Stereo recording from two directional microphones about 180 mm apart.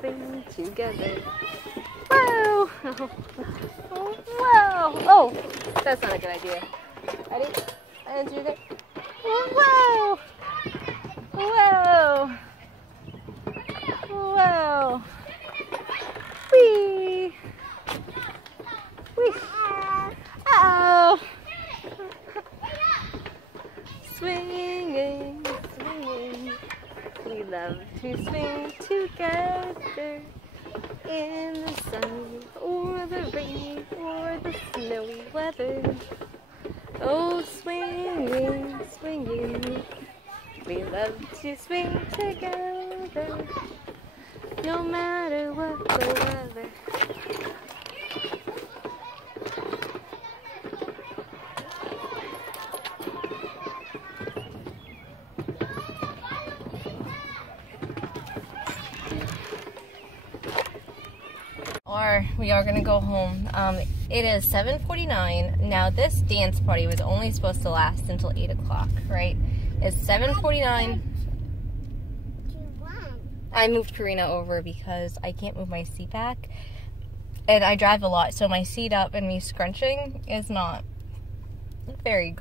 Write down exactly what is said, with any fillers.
Been together. Whoa! Whoa! Oh, that's not a good idea. Ready? One, two, three. Whoa! Whoa! Whoa! Whee! Whee! Oh! Swinging, swinging. We love to swing together in the sun or the rain or the snowy weather. Oh, swinging, swinging. We love to swing together no matter what the weather. Or we are gonna go home. Um, it is seven forty-nine. Now this dance party was only supposed to last until eight o'clock, right? It's seven forty-nine. I moved Karina over because I can't move my seat back. And I drive a lot, so my seat up and me scrunching is not very good.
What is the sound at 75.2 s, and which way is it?
Speech, 25° left (ahead or behind).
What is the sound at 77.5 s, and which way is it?
Speech, 20° left (ahead or behind).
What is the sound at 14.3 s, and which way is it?
Cat, 15° right (ahead or behind).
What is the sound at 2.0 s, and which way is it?
Cat, centre (ahead or behind).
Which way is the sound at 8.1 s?
20° right (ahead or behind).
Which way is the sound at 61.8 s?
20° left (ahead or behind).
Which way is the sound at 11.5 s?
20° right (ahead or behind).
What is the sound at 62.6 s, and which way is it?
A woman's voice, 35° left (ahead or behind).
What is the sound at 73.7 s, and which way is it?
Speech, 45° left (ahead or behind).